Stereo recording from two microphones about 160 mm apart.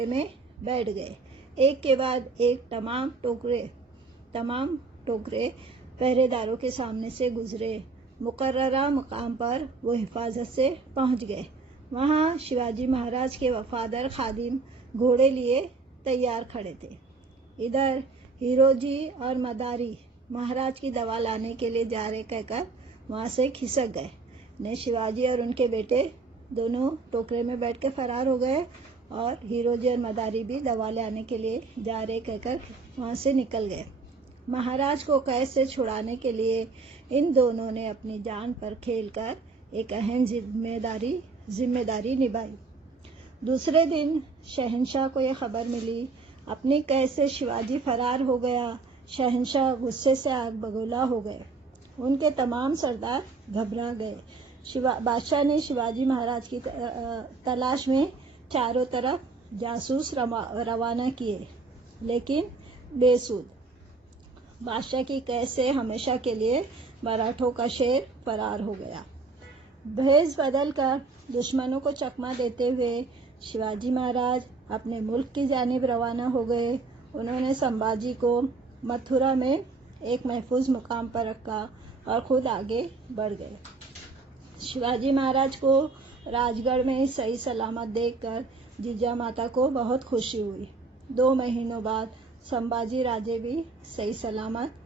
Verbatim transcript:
में बैठ गए। एक के बाद एक तमाम टोकरे तमाम टोकरे पहरेदारों के सामने से गुजरे। मुकर्ररा मुकाम पर वो हिफाजत से पहुंच गए। वहां शिवाजी महाराज के वफादार खादिम घोड़े लिए तैयार खड़े थे। इधर हीरोजी और मदारी महाराज की दवा लाने के लिए जा रहे कहकर वहां से खिसक गए। ने शिवाजी और उनके बेटे दोनों टोकरे में बैठ के फरार हो गए और हीरोजी और मदारी भी दवा लाने के लिए जा रहे कहकर वहां से निकल गए। महाराज को कैद से छुड़ाने के लिए इन दोनों ने अपनी जान पर खेलकर एक अहम जिम्मेदारी जिम्मेदारी निभाई। दूसरे दिन शहंशाह को यह खबर मिली अपनी कैद से शिवाजी फरार हो गया। शहंशाह गुस्से से आग बगोला हो गए। उनके तमाम सरदार घबरा गए। शिवा बादशाह ने शिवाजी महाराज की तलाश में चारों तरफ जासूस रवाना किए, लेकिन बेसुध। बादशाह की कैद से हमेशा के लिए मराठों का शेर फरार हो गया। भेष बदल कर दुश्मनों को चकमा देते हुए शिवाजी महाराज अपने मुल्क की जानिब रवाना हो गए। उन्होंने संभाजी को मथुरा में एक महफूज मुकाम पर रखा और खुद आगे बढ़ गए। शिवाजी महाराज को राजगढ़ में सही सलामत देखकर जीजा माता को बहुत खुशी हुई। दो महीनों बाद संभाजी राजे भी सही सलामत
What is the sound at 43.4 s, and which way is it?
A woman's voice, 30° right (ahead or behind).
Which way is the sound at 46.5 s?
35° right (ahead or behind).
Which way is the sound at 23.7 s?
35° right (ahead or behind).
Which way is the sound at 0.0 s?
35° right (ahead or behind).